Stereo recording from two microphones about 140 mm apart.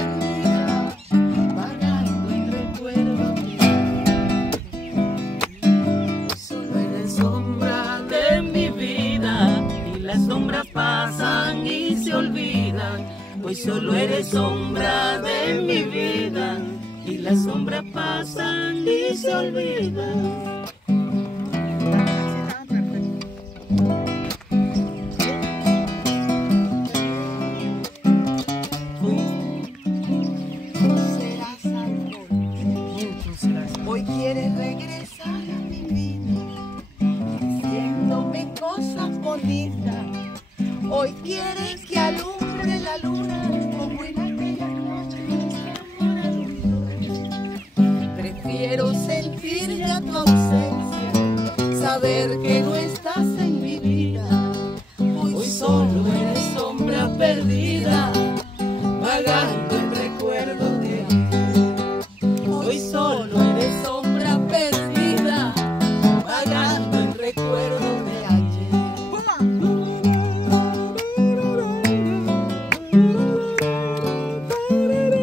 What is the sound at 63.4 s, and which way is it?
Music, 30° left (ahead or behind).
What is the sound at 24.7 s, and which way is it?
Music, 35° left (ahead or behind).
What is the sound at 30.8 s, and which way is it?
Music, 30° left (ahead or behind).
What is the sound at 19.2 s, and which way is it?
Music, 25° left (ahead or behind).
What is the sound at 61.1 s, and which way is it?
Music, 35° left (ahead or behind).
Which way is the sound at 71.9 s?
15° left (ahead or behind).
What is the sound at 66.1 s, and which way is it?
Music, 25° left (ahead or behind).